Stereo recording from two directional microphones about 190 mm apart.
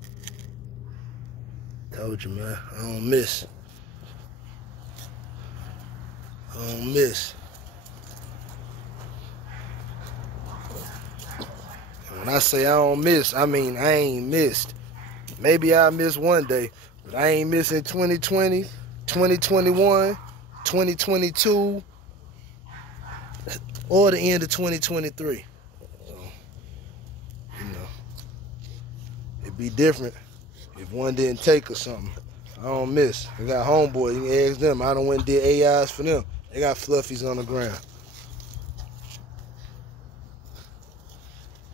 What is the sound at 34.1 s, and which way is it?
Speech, 5° right (ahead or behind).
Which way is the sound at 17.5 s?
10° right (ahead or behind).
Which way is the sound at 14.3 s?
10° right (ahead or behind).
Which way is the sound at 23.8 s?
10° right (ahead or behind).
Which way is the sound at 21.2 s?
10° right (ahead or behind).